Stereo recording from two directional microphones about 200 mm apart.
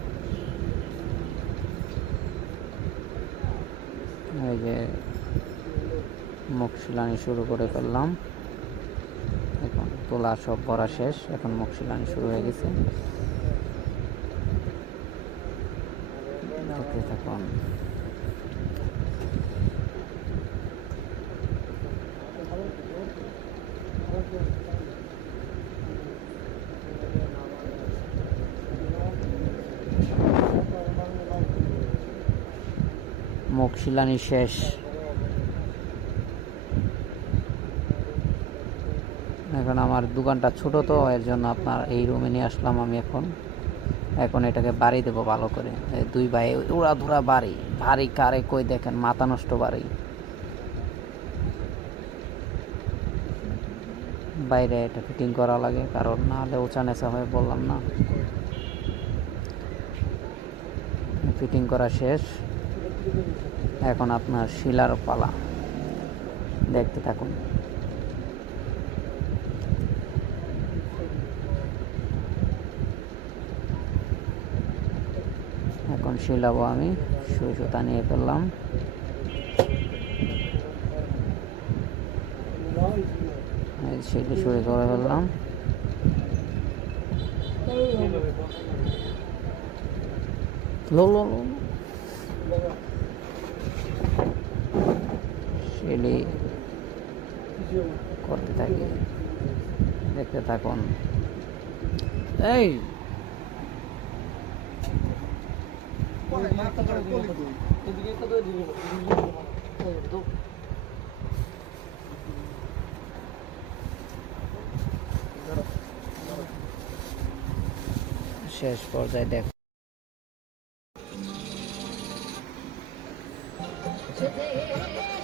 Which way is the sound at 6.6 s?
25° left (ahead or behind).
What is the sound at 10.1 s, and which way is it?
Speech, 25° left (ahead or behind).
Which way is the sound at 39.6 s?
25° left (ahead or behind).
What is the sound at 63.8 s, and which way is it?
Speech, 20° left (ahead or behind).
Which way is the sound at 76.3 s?
25° left (ahead or behind).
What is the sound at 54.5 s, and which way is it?
Speech, 25° left (ahead or behind).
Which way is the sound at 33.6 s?
30° left (ahead or behind).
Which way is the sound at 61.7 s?
20° left (ahead or behind).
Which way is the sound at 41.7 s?
25° left (ahead or behind).